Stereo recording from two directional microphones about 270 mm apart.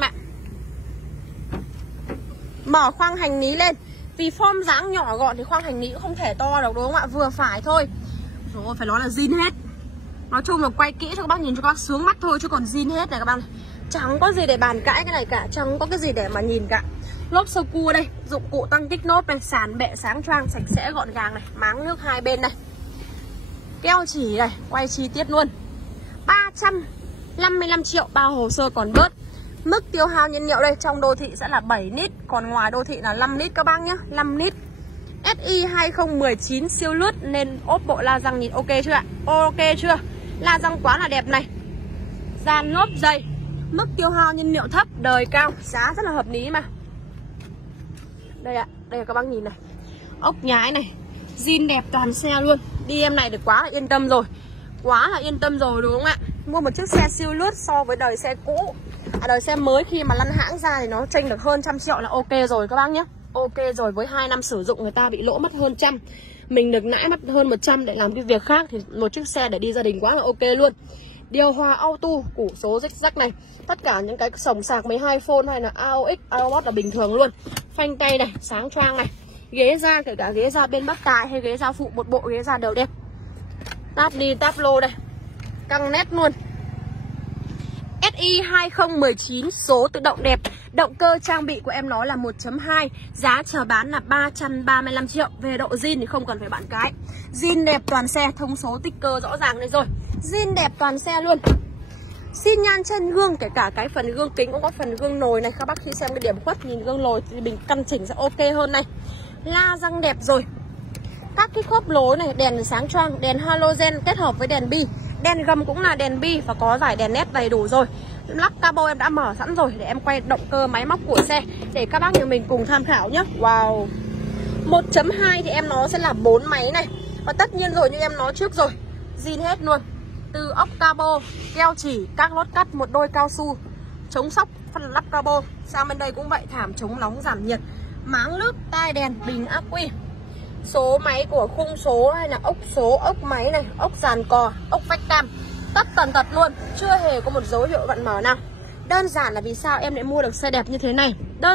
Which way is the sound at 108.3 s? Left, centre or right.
Left.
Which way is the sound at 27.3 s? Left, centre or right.
Left.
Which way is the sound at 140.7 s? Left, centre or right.
Centre.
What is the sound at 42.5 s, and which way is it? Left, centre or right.
A woman's voice, centre.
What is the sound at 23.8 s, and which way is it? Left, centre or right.
A woman's voice, centre.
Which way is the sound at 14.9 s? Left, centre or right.
Centre.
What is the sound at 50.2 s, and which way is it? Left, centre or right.
A woman's voice, left.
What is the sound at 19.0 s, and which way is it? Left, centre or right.
A woman's voice, centre.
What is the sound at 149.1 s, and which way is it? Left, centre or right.
A woman's voice, centre.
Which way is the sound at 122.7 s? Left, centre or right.
Left.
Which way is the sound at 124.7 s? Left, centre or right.
Left.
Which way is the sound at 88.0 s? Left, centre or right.
Centre.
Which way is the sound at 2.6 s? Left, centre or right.
Centre.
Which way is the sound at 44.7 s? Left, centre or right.
Centre.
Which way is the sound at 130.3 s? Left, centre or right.
Centre.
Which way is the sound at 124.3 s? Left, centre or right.
Centre.